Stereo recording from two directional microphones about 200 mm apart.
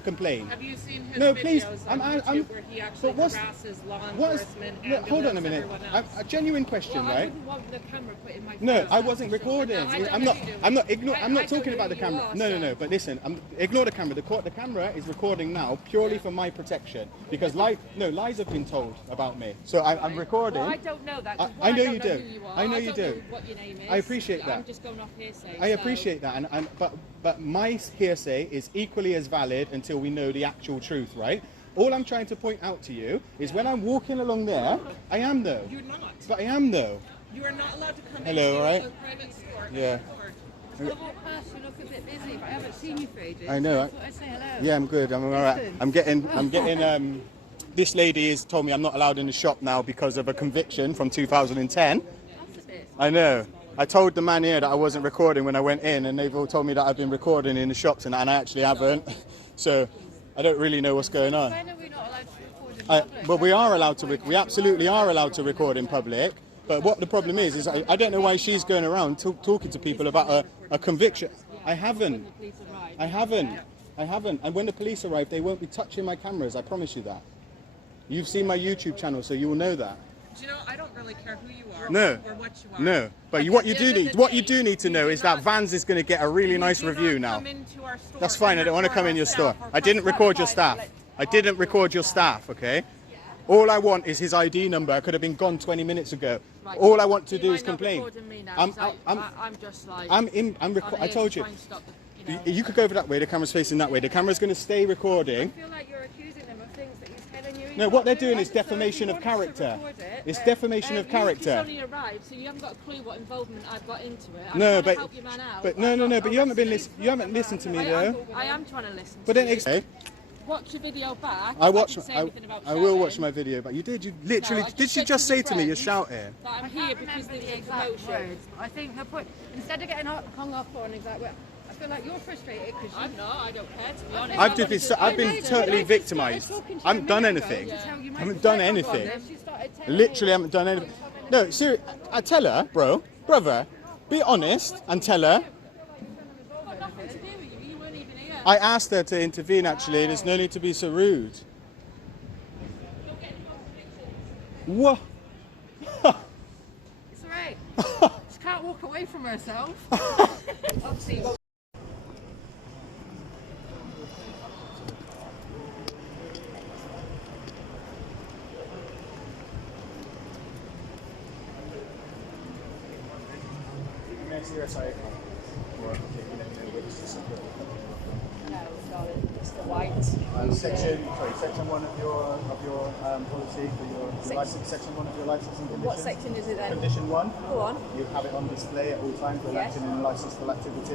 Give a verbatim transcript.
complain. Have you seen his no, videos please, on I'm, YouTube I'm, where he actually harasses law enforcement and hold on a minute. I, a genuine question, well, right? I wouldn't want the camera put in my face. No, I wasn't recording. No, I'm not. I'm not. Ignore. I'm not I, talking I about the camera. Are, no, no, no. But listen, I'm, ignore the camera. The, the camera is recording now purely for my protection because lies. No, lies have been told about me. So I, I'm recording. Well, I don't know that. I, I know I you do. You I know I you do. Know what your name is. I appreciate that. I'm just going off hearsay. I so. appreciate that, and, and but but my hearsay is equally as valid until we know the actual truth, right? All I'm trying to point out to you is yeah. when I'm walking along there, I am though. You're not. But I am though. You are not allowed to come Hello, into right? a private store. Yeah. I walk past, you look a bit busy, but I haven't seen you for ages. I know. So I thought I'd say hello. Yeah, I'm good. I'm all right. I'm getting. I'm getting. Um, this lady has told me I'm not allowed in the shop now because of a conviction from two thousand ten. That's a bit. I know. I told the man here that I wasn't recording when I went in, and they've all told me that I've been recording in the shops, and, and I actually haven't. So I don't really know what's going on. I know we're not allowed to record in public. I, but we are allowed to. We absolutely are allowed to record in public. But what the problem is, is I, I don't know why she's going around talk, talking to people about a, a conviction. I haven't. I haven't. I haven't. And when the police arrive, they won't be touching my cameras. I promise you that. You've seen my YouTube channel, so you will know that. Do you know, I don't really care who you are no. or what you are. No, but you, what you do need, what you do need to know is that Vans is going to get a really nice review now. That's fine. I don't want to come in your store. I didn't record your staff. I didn't record your staff. Okay. All I want is his I D number. I could have been gone twenty minutes ago. Right. All I want to do is complain. Me now, I'm, I, I'm, I'm just like. I'm in. I'm. I told you. The, you, know. you could go over that way. The camera's facing that way. The camera's going to stay recording. I feel like you're accusing them of things that he's telling you. No, what they're doing is defamation of character. It. It's defamation uh, of character. He's only arrived, so you haven't got a clue what involvement I've got into it. I'm no, but. Help your man out. But no, no, no. But you haven't been listening. You haven't listened to me though. I am trying to listen. But then. Okay. Watch your video back. I watch. I, I will watch my video back. You did. You literally. No, did she just say to me, "You're shouting"? That I'm here because of the exact words. I think her point. Instead of getting hung up on exact word, I feel like you're frustrated because I'm not. I don't care, to be honest. I've just been. So, I've been totally victimised. I haven't done anything. I haven't done anything. Literally, haven't done anything. No, seriously. I tell her, bro, brother, be honest and tell her. I asked her to intervene, actually. There's no need to be so rude. What? It's alright. She can't walk away from herself. Obviously. Um, section, sorry, section one of your of your um, policy for your, your license. Section one of your license and conditions. What section is it then? Condition one. Go on. You have it on display at all times for yes. acting in a licensed activity.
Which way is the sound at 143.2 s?
30° left (ahead or behind).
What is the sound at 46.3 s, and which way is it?
A man's voice, 35° right (ahead or behind).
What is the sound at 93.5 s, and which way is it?
Speech, 15° left (ahead or behind).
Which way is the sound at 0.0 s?
40° right (ahead or behind).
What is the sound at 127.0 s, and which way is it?
Speech, 35° left (ahead or behind).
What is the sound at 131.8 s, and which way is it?
Speech, 50° left (ahead or behind).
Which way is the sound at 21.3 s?
40° right (ahead or behind).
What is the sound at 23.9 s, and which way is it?
A man's voice, 50° right (ahead or behind).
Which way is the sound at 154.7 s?
35° left (ahead or behind).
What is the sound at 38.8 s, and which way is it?
A man's voice, 45° right (ahead or behind).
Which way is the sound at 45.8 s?
15° right (ahead or behind).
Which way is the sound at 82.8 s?
5° left (ahead or behind).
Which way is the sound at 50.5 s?
25° right (ahead or behind).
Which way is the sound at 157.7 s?
25° left (ahead or behind).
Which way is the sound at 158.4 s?
50° left (ahead or behind).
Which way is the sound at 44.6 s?
20° right (ahead or behind).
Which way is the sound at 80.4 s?
55° right (ahead or behind).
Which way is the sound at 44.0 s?
45° left (ahead or behind).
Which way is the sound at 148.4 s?
15° left (ahead or behind).